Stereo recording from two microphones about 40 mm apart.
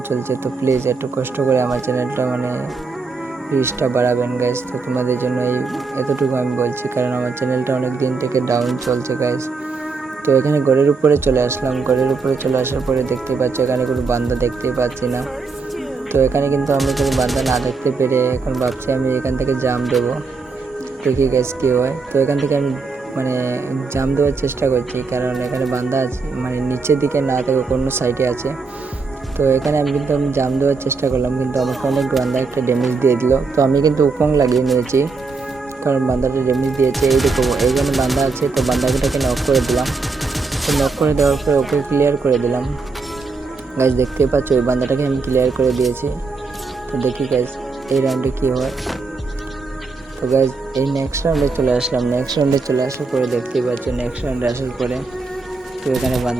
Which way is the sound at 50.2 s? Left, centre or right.
Right.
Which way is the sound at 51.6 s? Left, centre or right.
Right.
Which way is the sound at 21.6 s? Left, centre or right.
Right.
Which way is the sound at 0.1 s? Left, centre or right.
Right.